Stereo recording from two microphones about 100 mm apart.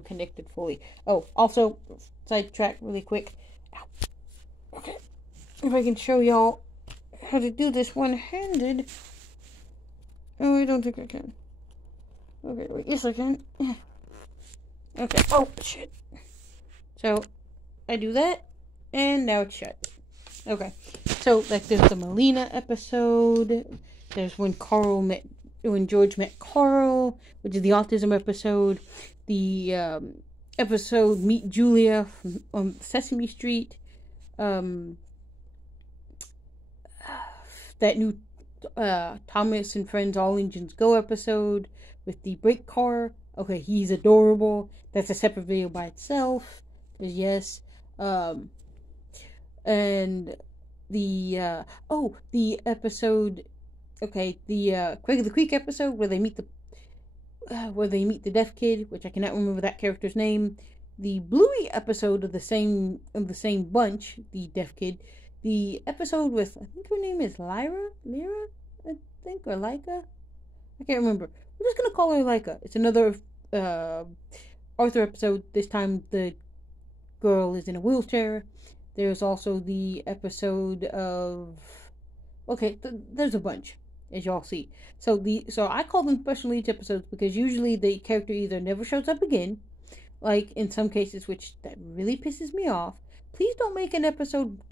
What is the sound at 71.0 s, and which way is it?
A woman's voice, 30° left (ahead or behind).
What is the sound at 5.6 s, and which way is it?
Speech, 45° left (ahead or behind).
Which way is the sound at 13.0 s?
30° left (ahead or behind).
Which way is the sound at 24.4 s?
20° left (ahead or behind).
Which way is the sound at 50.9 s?
20° left (ahead or behind).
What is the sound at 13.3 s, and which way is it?
Speech, 45° left (ahead or behind).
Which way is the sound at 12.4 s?
60° left (ahead or behind).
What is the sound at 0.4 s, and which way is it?
Speech, 25° left (ahead or behind).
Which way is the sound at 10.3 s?
70° left (ahead or behind).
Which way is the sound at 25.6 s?
Centre (ahead or behind).